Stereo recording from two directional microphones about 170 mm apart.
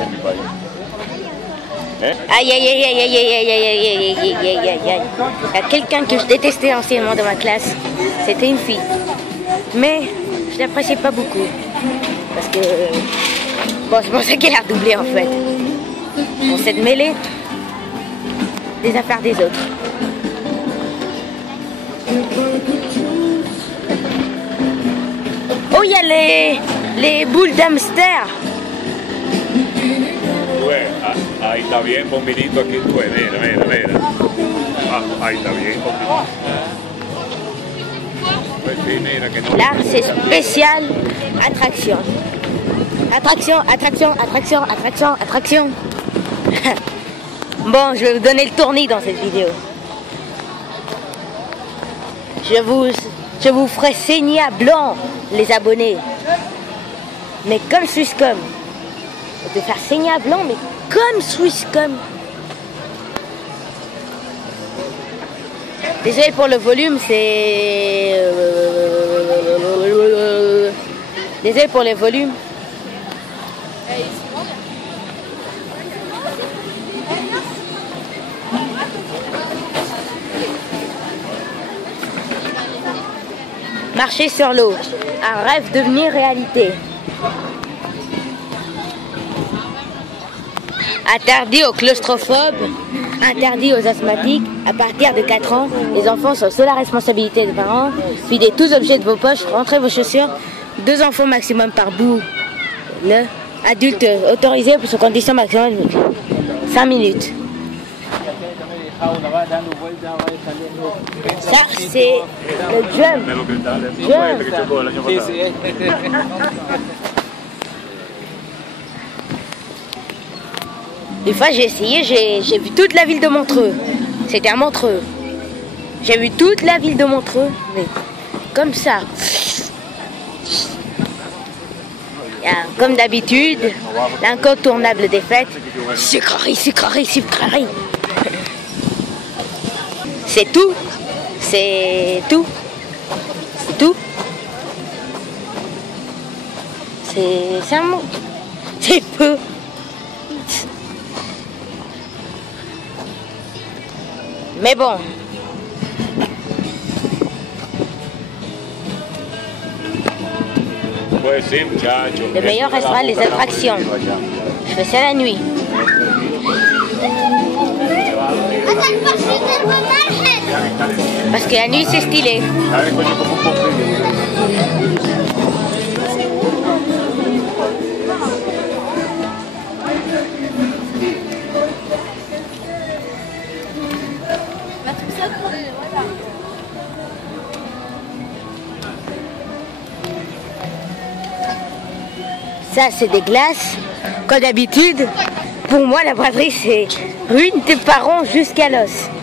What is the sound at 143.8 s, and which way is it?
Speech, 5° left (ahead or behind).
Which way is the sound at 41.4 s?
40° right (ahead or behind).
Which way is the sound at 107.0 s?
55° right (ahead or behind).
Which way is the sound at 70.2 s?
5° left (ahead or behind).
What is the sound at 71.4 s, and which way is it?
Speech, 10° left (ahead or behind).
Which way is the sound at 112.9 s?
15° right (ahead or behind).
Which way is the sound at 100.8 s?
65° right (ahead or behind).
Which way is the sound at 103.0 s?
60° right (ahead or behind).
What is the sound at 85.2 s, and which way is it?
Speech, centre (ahead or behind).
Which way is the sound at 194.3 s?
55° left (ahead or behind).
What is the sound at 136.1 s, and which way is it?
Speech, 55° left (ahead or behind).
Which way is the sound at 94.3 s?
45° right (ahead or behind).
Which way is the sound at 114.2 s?
15° left (ahead or behind).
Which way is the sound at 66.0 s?
5° left (ahead or behind).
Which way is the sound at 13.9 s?
10° left (ahead or behind).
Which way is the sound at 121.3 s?
5° left (ahead or behind).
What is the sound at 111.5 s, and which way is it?
Speech, 40° right (ahead or behind).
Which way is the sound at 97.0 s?
25° right (ahead or behind).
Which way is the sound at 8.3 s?
10° left (ahead or behind).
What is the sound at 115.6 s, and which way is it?
Speech, 60° right (ahead or behind).